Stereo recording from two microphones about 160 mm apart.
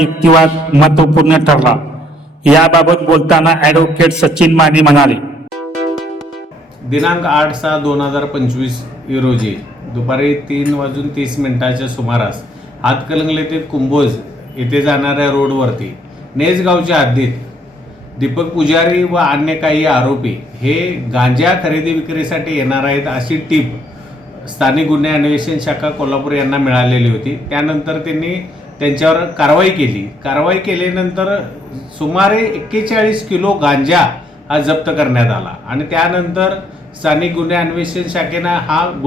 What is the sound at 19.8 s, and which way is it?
Speech, 5° right (ahead or behind).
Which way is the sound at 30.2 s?
5° right (ahead or behind).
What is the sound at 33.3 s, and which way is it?
Speech, 10° right (ahead or behind).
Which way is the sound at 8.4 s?
25° right (ahead or behind).